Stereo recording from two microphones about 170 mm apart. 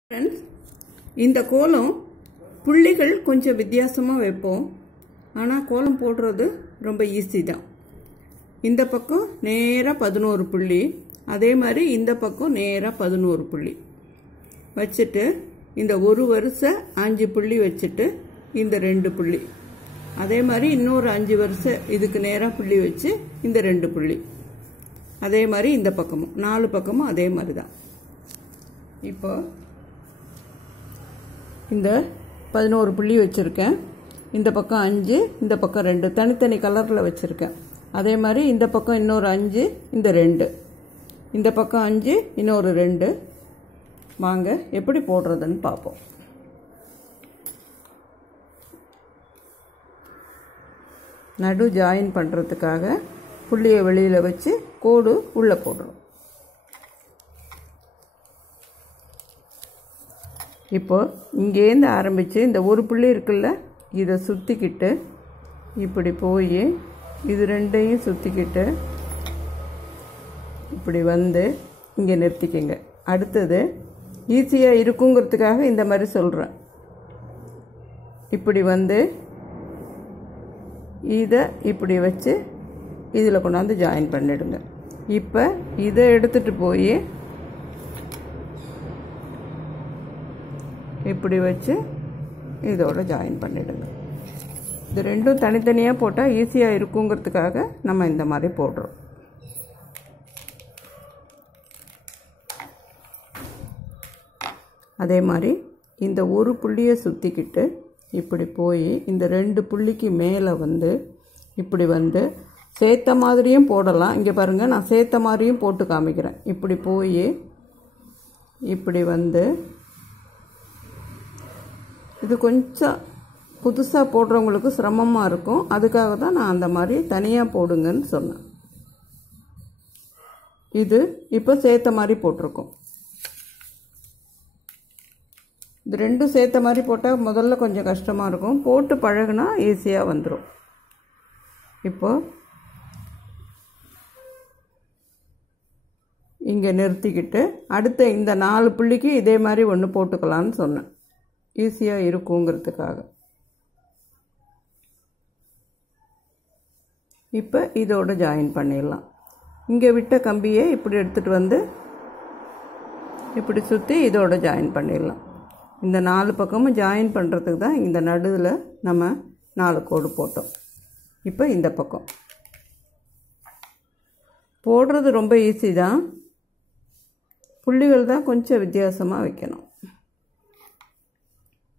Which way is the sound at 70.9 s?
15° left (ahead or behind).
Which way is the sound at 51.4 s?
20° left (ahead or behind).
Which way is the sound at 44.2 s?
35° left (ahead or behind).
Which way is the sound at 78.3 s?
15° left (ahead or behind).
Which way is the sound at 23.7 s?
55° left (ahead or behind).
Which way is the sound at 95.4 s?
10° left (ahead or behind).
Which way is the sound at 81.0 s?
15° left (ahead or behind).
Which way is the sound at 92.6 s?
15° left (ahead or behind).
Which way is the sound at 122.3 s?
20° left (ahead or behind).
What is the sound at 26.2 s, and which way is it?
Speech, 45° left (ahead or behind).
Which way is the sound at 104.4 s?
15° left (ahead or behind).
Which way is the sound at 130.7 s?
20° left (ahead or behind).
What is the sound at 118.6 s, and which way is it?
Speech, 20° left (ahead or behind).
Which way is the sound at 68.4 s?
15° left (ahead or behind).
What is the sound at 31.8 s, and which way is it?
A woman's voice, 30° left (ahead or behind).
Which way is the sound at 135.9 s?
20° left (ahead or behind).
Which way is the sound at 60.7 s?
10° left (ahead or behind).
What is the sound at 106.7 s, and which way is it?
Speech, 15° left (ahead or behind).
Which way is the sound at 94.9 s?
20° left (ahead or behind).